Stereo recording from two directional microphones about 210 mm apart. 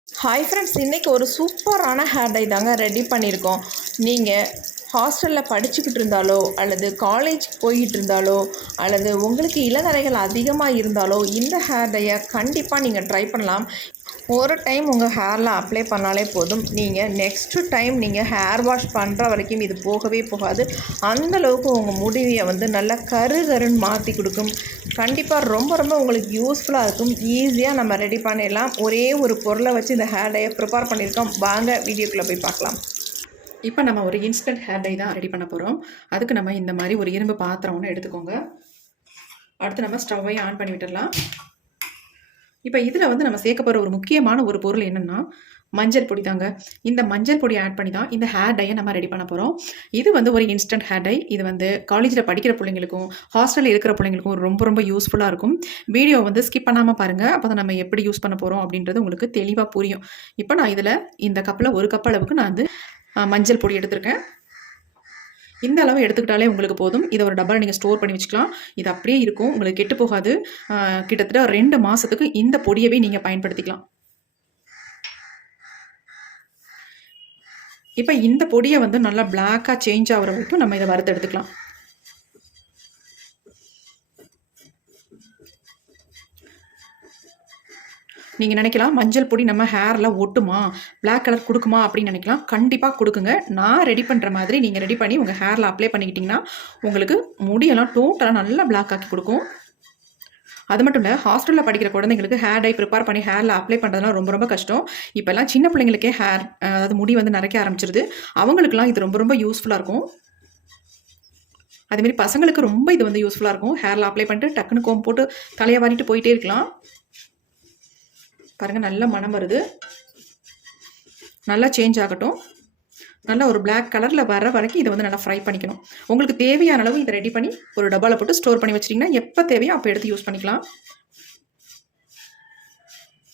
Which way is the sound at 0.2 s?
25° right (ahead or behind).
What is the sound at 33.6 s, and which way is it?
A woman's voice, 45° right (ahead or behind).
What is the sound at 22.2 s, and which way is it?
Speech, 10° right (ahead or behind).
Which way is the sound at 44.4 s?
45° right (ahead or behind).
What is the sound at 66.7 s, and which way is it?
Speech, 45° right (ahead or behind).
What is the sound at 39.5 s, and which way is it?
A woman's voice, 40° right (ahead or behind).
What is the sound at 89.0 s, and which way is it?
Speech, 45° right (ahead or behind).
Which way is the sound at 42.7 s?
50° right (ahead or behind).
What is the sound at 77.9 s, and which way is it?
Speech, 45° right (ahead or behind).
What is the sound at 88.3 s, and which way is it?
Speech, 50° right (ahead or behind).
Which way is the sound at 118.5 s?
45° right (ahead or behind).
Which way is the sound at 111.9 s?
50° right (ahead or behind).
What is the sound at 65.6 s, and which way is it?
Speech, 45° right (ahead or behind).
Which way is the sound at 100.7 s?
45° right (ahead or behind).